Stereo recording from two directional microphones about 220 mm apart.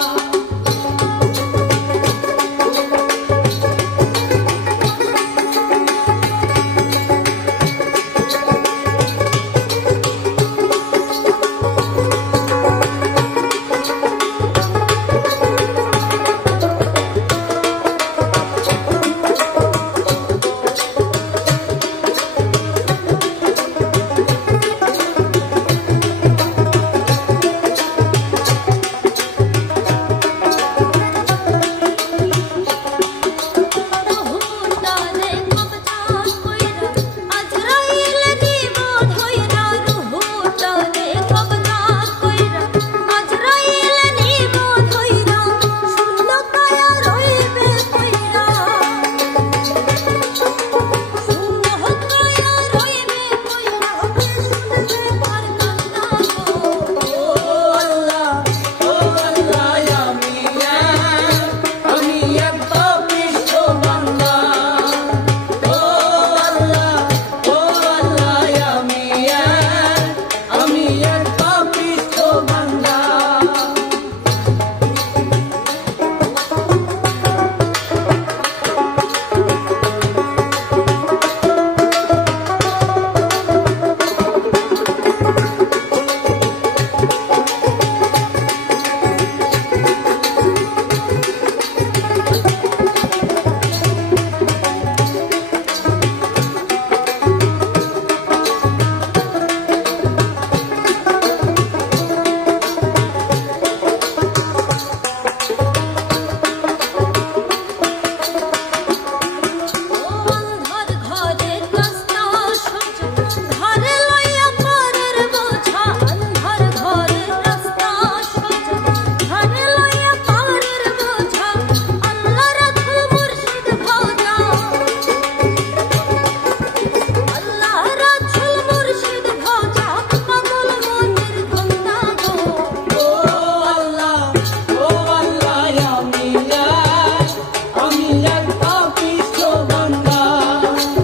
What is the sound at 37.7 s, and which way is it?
Music, centre (ahead or behind).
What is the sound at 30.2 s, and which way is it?
Music, 30° left (ahead or behind).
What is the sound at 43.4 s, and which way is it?
Music, 5° right (ahead or behind).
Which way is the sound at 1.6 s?
35° left (ahead or behind).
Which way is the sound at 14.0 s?
5° right (ahead or behind).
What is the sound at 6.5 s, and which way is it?
Music, 45° left (ahead or behind).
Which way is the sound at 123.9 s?
Centre (ahead or behind).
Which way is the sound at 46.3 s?
15° left (ahead or behind).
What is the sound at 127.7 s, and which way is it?
Music, 5° left (ahead or behind).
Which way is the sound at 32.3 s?
25° left (ahead or behind).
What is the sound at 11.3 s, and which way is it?
Music, 15° left (ahead or behind).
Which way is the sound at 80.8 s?
Centre (ahead or behind).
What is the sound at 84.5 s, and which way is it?
Music, 5° left (ahead or behind).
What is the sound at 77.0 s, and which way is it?
Music, 5° left (ahead or behind).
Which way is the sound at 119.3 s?
5° right (ahead or behind).